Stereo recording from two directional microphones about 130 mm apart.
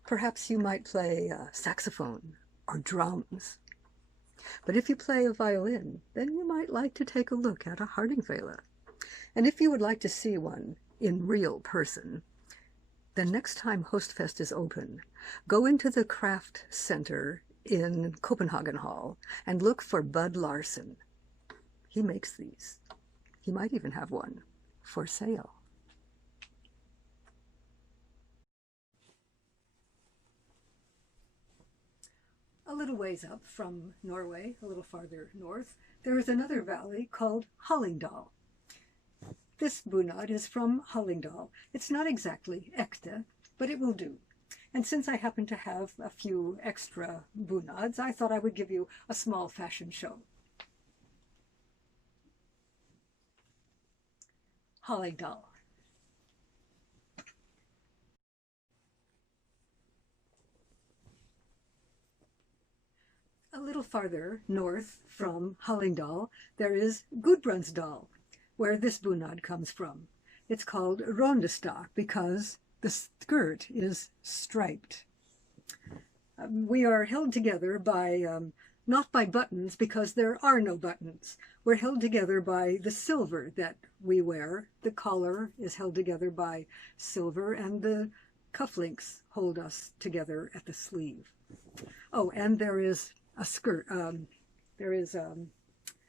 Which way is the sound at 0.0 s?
20° left (ahead or behind).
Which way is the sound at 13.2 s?
25° left (ahead or behind).